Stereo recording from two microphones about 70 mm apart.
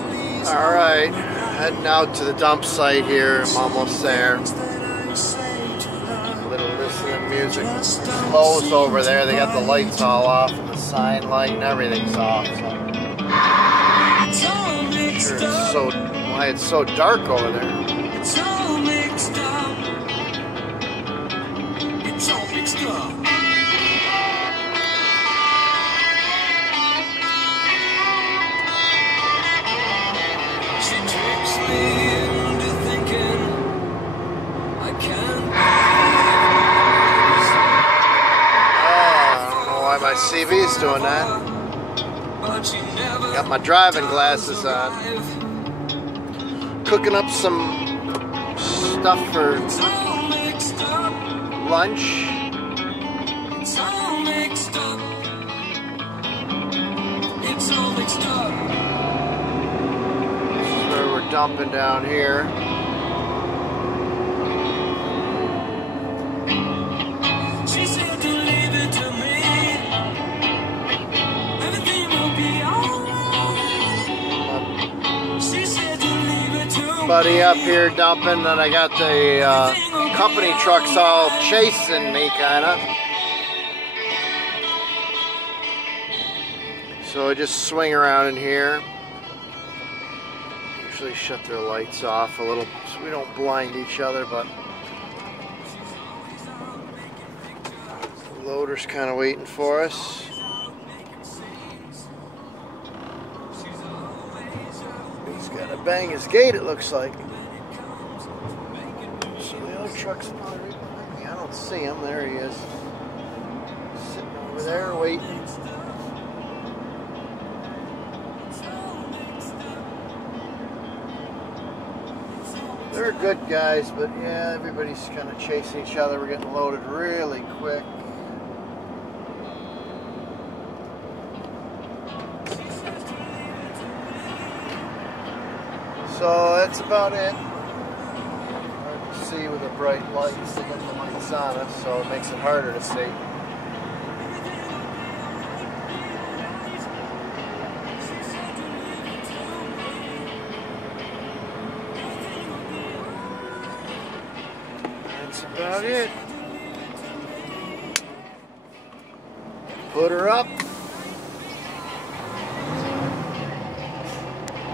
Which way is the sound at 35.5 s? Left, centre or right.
Left.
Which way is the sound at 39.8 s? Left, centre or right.
Centre.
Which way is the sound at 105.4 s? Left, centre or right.
Right.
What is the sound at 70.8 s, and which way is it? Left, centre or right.
Music, right.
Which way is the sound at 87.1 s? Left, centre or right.
Centre.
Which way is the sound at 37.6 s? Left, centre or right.
Left.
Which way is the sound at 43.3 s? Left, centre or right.
Centre.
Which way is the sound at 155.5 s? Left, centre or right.
Right.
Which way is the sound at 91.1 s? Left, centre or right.
Right.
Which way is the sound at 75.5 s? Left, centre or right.
Centre.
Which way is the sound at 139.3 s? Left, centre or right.
Right.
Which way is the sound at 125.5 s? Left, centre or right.
Right.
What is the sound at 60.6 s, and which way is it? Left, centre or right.
Vehicle, right.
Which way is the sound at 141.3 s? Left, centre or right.
Right.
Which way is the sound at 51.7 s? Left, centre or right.
Centre.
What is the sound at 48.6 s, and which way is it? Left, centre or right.
Music, centre.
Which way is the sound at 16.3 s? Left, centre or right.
Centre.